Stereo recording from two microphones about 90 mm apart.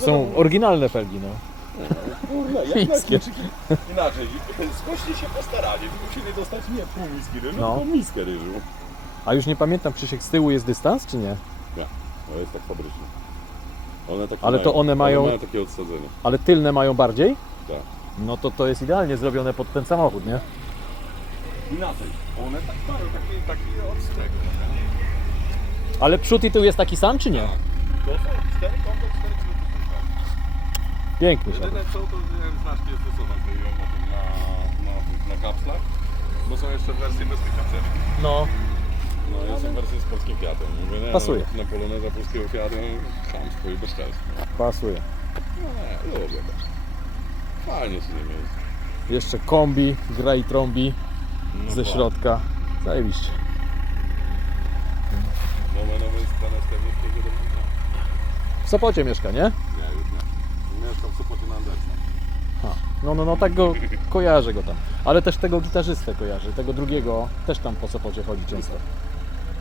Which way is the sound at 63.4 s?
15° left (ahead or behind).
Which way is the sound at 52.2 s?
50° left (ahead or behind).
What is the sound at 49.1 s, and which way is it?
Speech, 40° left (ahead or behind).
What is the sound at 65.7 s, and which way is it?
Speech, 40° left (ahead or behind).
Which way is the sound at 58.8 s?
40° left (ahead or behind).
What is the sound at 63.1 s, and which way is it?
Speech, 30° left (ahead or behind).